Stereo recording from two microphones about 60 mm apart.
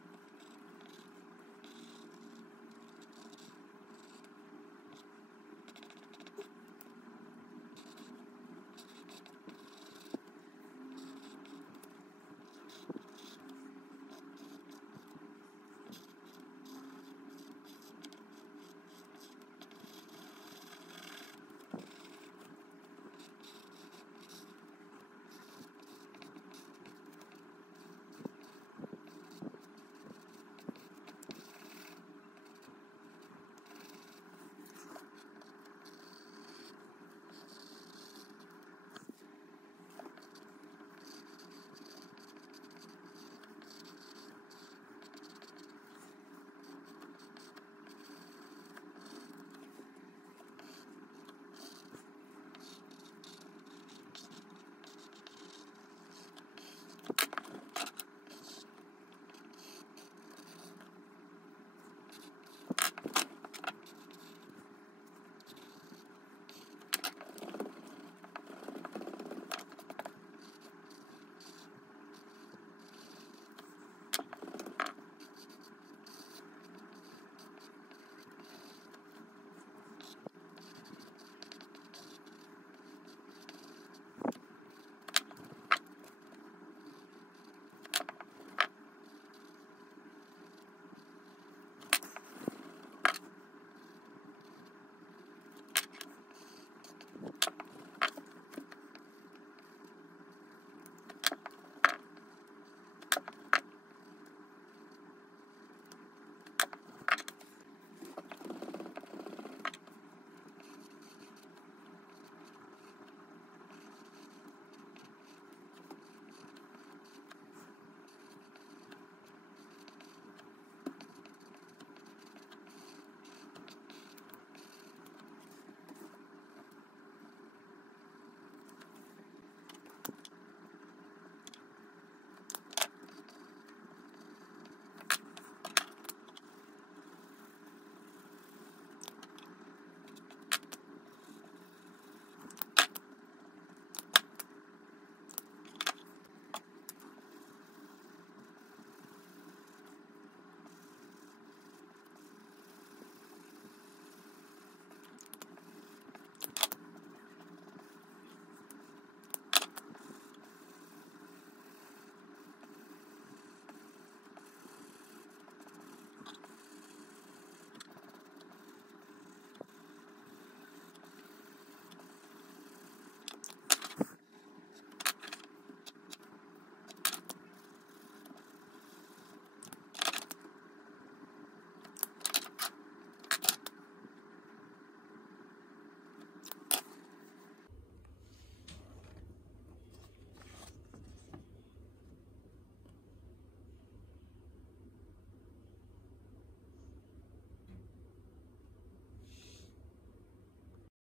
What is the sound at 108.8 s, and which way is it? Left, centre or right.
Engine, centre.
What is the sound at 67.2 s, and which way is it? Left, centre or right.
Vehicle, centre.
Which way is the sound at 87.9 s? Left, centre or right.
Centre.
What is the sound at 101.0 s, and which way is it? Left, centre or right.
Vehicle, centre.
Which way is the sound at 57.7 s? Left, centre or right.
Centre.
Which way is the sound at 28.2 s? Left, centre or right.
Left.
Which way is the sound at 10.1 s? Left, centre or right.
Centre.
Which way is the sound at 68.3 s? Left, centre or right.
Centre.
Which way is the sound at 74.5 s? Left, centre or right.
Centre.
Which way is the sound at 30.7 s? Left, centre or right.
Left.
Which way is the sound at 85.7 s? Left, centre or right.
Centre.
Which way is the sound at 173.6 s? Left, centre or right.
Centre.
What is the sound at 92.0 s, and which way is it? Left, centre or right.
Vehicle, right.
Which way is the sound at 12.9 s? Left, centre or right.
Left.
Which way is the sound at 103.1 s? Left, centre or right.
Centre.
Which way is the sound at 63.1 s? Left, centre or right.
Centre.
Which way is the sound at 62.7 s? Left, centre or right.
Centre.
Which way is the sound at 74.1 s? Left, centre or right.
Centre.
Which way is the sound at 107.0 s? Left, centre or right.
Centre.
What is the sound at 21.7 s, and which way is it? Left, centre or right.
Wood, left.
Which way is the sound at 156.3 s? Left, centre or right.
Centre.